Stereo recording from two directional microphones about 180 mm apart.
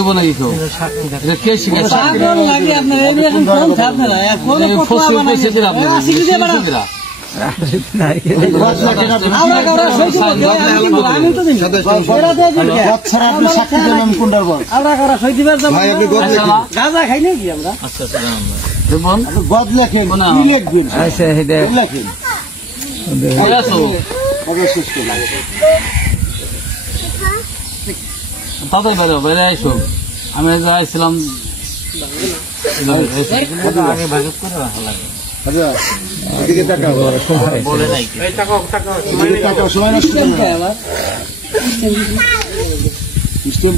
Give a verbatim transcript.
তাদের বেরো বেড়ে আইসো আমি আইছিলাম আগে ভাজক করে রাখা লাগে বলে নাই টাকা সময় নষ্ট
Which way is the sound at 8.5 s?
30° left (ahead or behind).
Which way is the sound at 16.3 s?
20° left (ahead or behind).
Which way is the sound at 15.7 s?
45° left (ahead or behind).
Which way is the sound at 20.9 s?
10° left (ahead or behind).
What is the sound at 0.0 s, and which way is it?
Speech, 30° left (ahead or behind).